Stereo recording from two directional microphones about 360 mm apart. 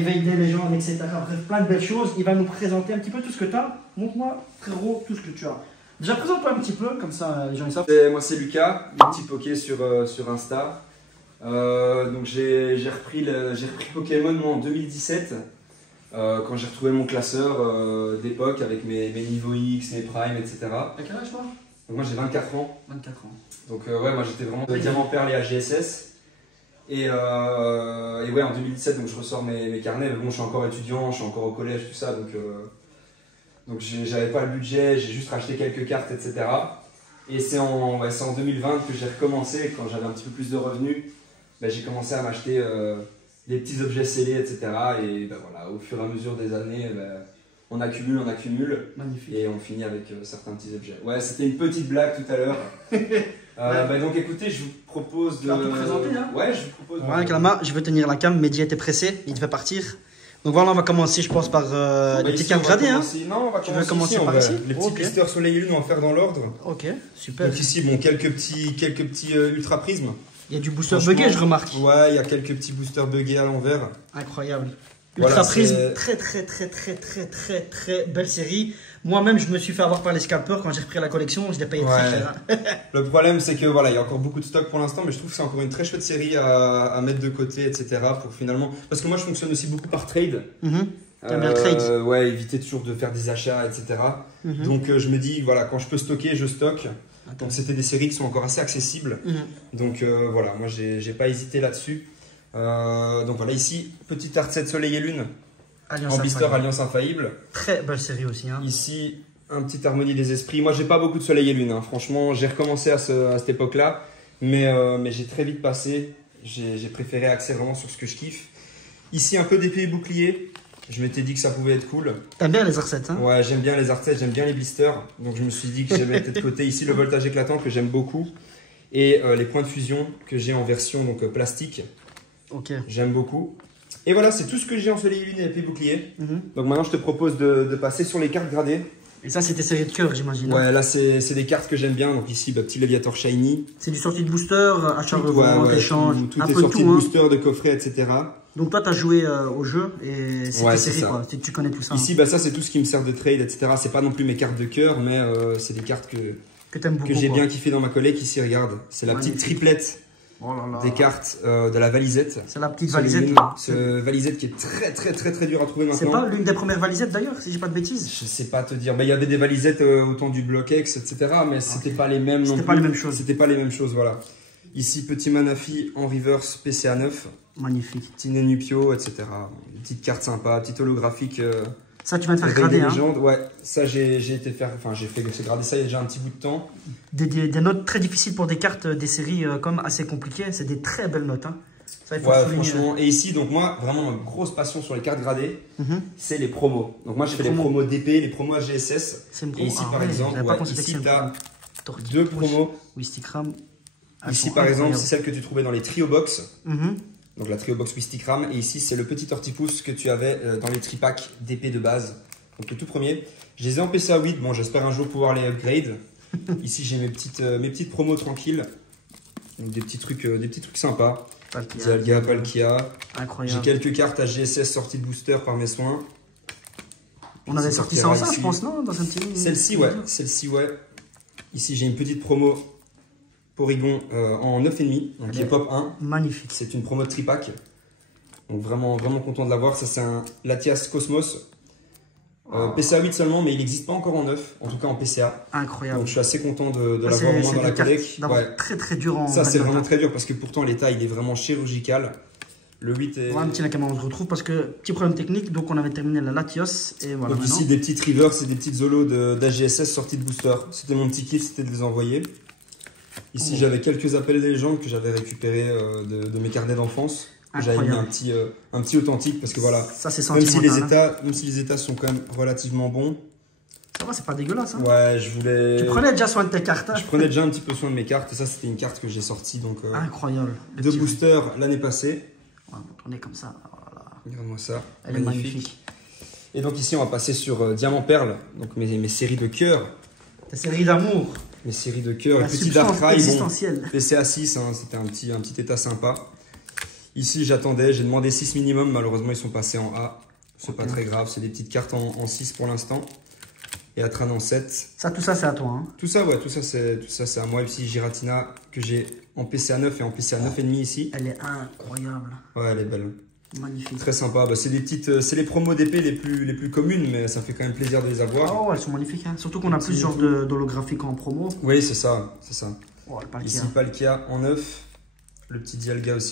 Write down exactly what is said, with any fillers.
Il va aider les gens, et cetera. Bref, plein de belles choses. Il va nous présenter un petit peu tout ce que tu as. Montre-moi, frérot, tout ce que tu as. Déjà, présente-toi un petit peu, comme ça les gens ils savent. Moi, c'est Lucas, le petit Poké sur, euh, sur Insta. Euh, donc, j'ai repris, repris Pokémon moi, en deux mille dix-sept. Euh, quand j'ai retrouvé mon classeur euh, d'époque avec mes, mes niveaux X, mes primes, et cetera. T'as quel âge toi? Donc, moi, j'ai vingt-quatre ans. vingt-quatre ans. Donc, euh, ouais, moi, j'étais vraiment de Diamant Perle et à G S S. Et, euh, et ouais, en deux mille dix-sept, donc je ressors mes, mes carnets, mais bon, je suis encore étudiant, je suis encore au collège, tout ça, donc, euh, donc j'avais pas le budget, j'ai juste racheté quelques cartes, et cetera. Et c'est en, ouais, en deux mille vingt que j'ai recommencé, quand j'avais un petit peu plus de revenus, bah, j'ai commencé à m'acheter euh, des petits objets scellés, et cetera. Et bah, voilà, au fur et à mesure des années, bah, on accumule, on accumule, magnifique. Et on finit avec euh, certains petits objets. Ouais, c'était une petite blague tout à l'heure. Euh, bah donc écoutez, je vous propose de... Tu vas te présenter là? Ouais, je vous propose... Ouais, avec la main, je veux tenir la cam, Mehdi était pressé, il devait partir. Donc voilà, on va commencer, je pense, par euh, les petites cartes gradées. Hein. Non, on va tu veux commencer ici, par ici? Les petits okay. Pisteurs Soleil et Lune, on va faire dans l'ordre. Ok, super. Donc ici, bon, quelques petits, quelques petits euh, ultra prismes. Il y a du booster buggé, je remarque. Ouais, il y a quelques petits boosters buggés à l'envers. Incroyable. Ultra voilà, prisme, très très très très très très très belle série. Moi-même, je me suis fait avoir par les scalpers quand j'ai repris la collection, je l'ai payé ouais. très cher. Le problème, c'est que voilà, il y a encore beaucoup de stock pour l'instant, mais je trouve que c'est encore une très chouette série à, à mettre de côté, et cetera. Pour finalement, parce que moi, je fonctionne aussi beaucoup par trade. Mm-hmm. T'aimes bien le trade? Ouais, éviter toujours de faire des achats, et cetera. Mm-hmm. Donc, euh, je me dis, voilà, quand je peux stocker, je stocke. Attends. Donc, c'était des séries qui sont encore assez accessibles. Mm-hmm. Donc, euh, voilà, moi, j'ai pas hésité là-dessus. Euh, donc voilà, ici, petit art set Soleil et Lune. Alliance en blister Alliance Infaillible. Très belle série aussi. Hein. Ici, un petit Harmonie des Esprits. Moi, j'ai pas beaucoup de Soleil et Lune. Hein. Franchement, j'ai recommencé à, ce, à cette époque-là. Mais, euh, mais j'ai très vite passé. J'ai préféré axer vraiment sur ce que je kiffe. Ici, un peu d'épée et bouclier. Je m'étais dit que ça pouvait être cool. T'aimes bien les art sets, hein? Ouais, j'aime bien les art sets, j'aime bien les blisters. Donc, je me suis dit que j'aimais peut-être de côté. Ici, le voltage éclatant que j'aime beaucoup. Et euh, les points de fusion que j'ai en version donc, euh, plastique. Ok. J'aime beaucoup. Et voilà, c'est tout ce que j'ai en Soleil et Lune et épée bouclier. Mm-hmm. Donc maintenant, je te propose de, de passer sur les cartes gradées. Et ça, c'est tes séries de cœur, j'imagine. Ouais, là, c'est des cartes que j'aime bien. Donc ici, bah, petit Léviator Shiny. C'est du sortie de booster, achat revente, ouais, ouais, échange. Tout, tout est sorti de hein. booster, de coffret, et cetera. Donc toi, tu as joué euh, au jeu et c'est ouais, tes séries, quoi. Tu, tu connais tout ça. Ici, hein. bah, ça, c'est tout ce qui me sert de trade, et cetera. C'est pas non plus mes cartes de cœur, mais euh, c'est des cartes que, que, que j'ai bien kiffé dans ma collègue. Ici, regarde, c'est la petite triplette. Oh là là. Des cartes euh, de la valisette. C'est la petite valisette. C'est une valisette qui est très très très très dure à trouver maintenant. C'est pas l'une des premières valisettes d'ailleurs, si j'ai pas de bêtises. Je sais pas te dire. Il bah, y avait des valisettes euh, au temps du Block X, et cetera. Mais c'était okay. pas les mêmes. C'était pas les mêmes choses. C'était pas les mêmes choses, voilà. Ici, petit Manafi en reverse P C A neuf. Magnifique. Petit Nenupio, et cetera. Une petite carte sympa, petite holographique. Euh, ça, tu vas te faire grader, hein. Ouais, ça, j'ai été faire. Enfin, j'ai fait grader ça il y a déjà un petit bout de temps. Des, des, des notes très difficiles pour des cartes, des séries euh, comme assez compliquées. C'est des très belles notes, hein. Ça, il faut ouais, franchement. Et ici, donc moi, vraiment, ma grosse passion sur les cartes gradées, mm-hmm. c'est les promos. Donc moi, je fais les promos D P, les promos H G S S. C'est une promo. Et ici, ah, par ouais, exemple, ouais, ici, tu as deux promos. Wistikram. Ici, par exemple, c'est celle que tu trouvais dans les Trio Box. Mm-hmm. Donc la Trio Box Wistikram. Et ici, c'est le petit Tortipousse que tu avais dans les tripacks D P de base. Donc le tout premier. Je les ai en P C A huit. Bon, j'espère un jour pouvoir les upgrade. Ici, j'ai mes petites, euh, mes petites promos tranquilles. Donc des petits trucs, euh, des petits trucs sympas. Dialga, Palkia. Incroyable. J'ai quelques cartes à G S S sorties de booster par mes soins. On avait sorti ça en ça, je pense, non, dans un petit... Celle-ci, ouais. Celle-ci, ouais. Ici, j'ai une petite promo Porygon euh, en neuf virgule cinq, donc qui est pop un. Magnifique. C'est une promo de tripack. Donc vraiment, vraiment content de l'avoir. Ça, c'est un Latias Cosmos. Euh, P C A huit seulement, mais il n'existe pas encore en neuf, en tout cas en P C A. Incroyable. Donc je suis assez content de, de l'avoir au moins dans la collecte. Ouais. Très très dur en. Ça, c'est vraiment très dur parce que pourtant l'état il est vraiment chirurgical. Le huit est. Ouais, un petit Nakama, on se retrouve parce que petit problème technique, donc on avait terminé la Latios. Et voilà. Donc ici, des petites Rivers et des petites Zolos d'H G S S sorties de booster. C'était mon petit kiff, c'était de les envoyer. Ici, oh. j'avais quelques appels des légendes que j'avais récupérés euh, de, de mes carnets d'enfance. J'avais mis un petit, euh, un petit authentique parce que voilà, ça, même, si les états, même si les états sont quand même relativement bons. Ça va, c'est pas dégueulasse. Hein. Ouais, je voulais. Tu prenais déjà soin de tes cartes. Hein. Je prenais déjà un petit peu soin de mes cartes. Et ça, c'était une carte que j'ai sortie donc. Euh, Incroyable. De booster l'année passée. Ouais, on est comme ça. Voilà. Regarde-moi ça. Elle magnifique. est magnifique. Et donc ici, on va passer sur euh, Diamant Perle. Donc mes, mes séries de cœur. Ta série d'amour. Mes séries de cœur. Et petit Darkrai. Bon, P C A six, hein, c'était un petit, un petit état sympa. Ici, j'attendais, j'ai demandé six minimum, malheureusement, ils sont passés en A. C'est okay. pas très grave, c'est des petites cartes en, en six pour l'instant. Et Atran en sept. Ça, tout ça, c'est à toi, hein. Tout ça, ouais, tout ça, c'est à moi. Et puis Giratina, que j'ai en P C A neuf et en P C A neuf virgule cinq ici. Elle est incroyable. Ouais, elle est belle. Magnifique. Très sympa. Bah, c'est des petites, c'est les promos d'épée les plus, les plus communes, mais ça fait quand même plaisir de les avoir. Oh, elles sont magnifiques, hein. Surtout qu'on a plus genre d'holographique en promo. Oui, c'est ça, c'est ça. Oh, le Palkia. Ici, Palkia en neuf. Le petit Dialga aussi.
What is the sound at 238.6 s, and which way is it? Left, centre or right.
Speech, centre.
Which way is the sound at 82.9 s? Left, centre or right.
Centre.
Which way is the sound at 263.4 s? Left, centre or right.
Centre.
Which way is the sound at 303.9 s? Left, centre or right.
Left.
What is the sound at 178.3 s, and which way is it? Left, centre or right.
Speech, left.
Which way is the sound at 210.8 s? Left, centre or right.
Centre.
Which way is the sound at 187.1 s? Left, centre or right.
Centre.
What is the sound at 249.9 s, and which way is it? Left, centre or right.
Speech, centre.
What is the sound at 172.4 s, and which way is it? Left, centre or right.
Speech, centre.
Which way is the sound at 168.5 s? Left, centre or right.
Left.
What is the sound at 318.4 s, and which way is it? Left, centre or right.
Speech, centre.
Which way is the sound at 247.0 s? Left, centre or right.
Centre.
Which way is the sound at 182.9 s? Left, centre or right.
Left.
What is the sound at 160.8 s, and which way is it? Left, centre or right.
Speech, left.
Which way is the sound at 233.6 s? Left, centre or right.
Left.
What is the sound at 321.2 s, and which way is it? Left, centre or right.
Speech, left.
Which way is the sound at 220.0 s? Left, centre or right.
Left.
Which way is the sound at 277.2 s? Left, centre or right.
Left.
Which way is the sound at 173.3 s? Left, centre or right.
Left.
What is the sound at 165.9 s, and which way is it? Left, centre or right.
Speech, centre.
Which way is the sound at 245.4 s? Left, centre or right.
Centre.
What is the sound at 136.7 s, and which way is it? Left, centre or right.
Speech, centre.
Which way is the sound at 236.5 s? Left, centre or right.
Centre.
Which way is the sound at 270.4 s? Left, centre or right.
Left.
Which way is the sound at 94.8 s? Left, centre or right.
Left.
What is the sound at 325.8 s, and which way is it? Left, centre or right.
Speech, left.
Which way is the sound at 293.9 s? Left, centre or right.
Left.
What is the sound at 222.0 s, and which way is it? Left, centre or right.
Speech, left.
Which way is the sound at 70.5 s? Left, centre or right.
Centre.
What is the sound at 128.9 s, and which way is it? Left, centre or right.
Speech, left.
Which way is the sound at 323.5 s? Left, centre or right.
Left.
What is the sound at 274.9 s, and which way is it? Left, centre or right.
Speech, left.